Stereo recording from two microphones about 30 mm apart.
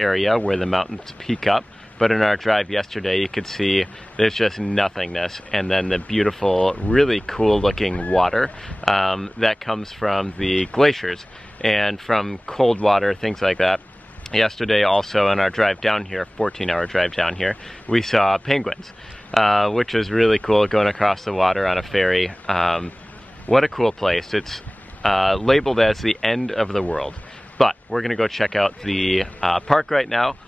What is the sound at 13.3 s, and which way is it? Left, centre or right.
Speech, centre.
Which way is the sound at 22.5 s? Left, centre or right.
Left.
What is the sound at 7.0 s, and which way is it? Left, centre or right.
Speech, centre.